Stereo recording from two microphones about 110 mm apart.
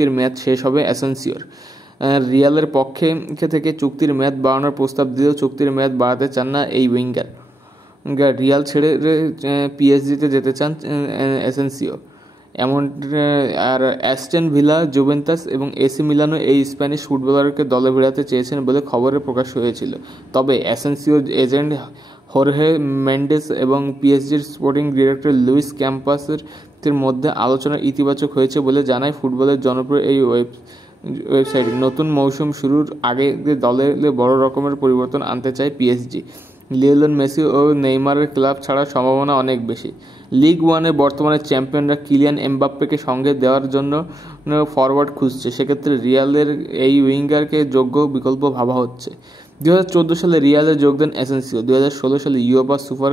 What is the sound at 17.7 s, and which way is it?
Speech, 35° right (ahead or behind).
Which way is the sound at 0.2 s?
30° right (ahead or behind).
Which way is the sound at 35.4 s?
35° right (ahead or behind).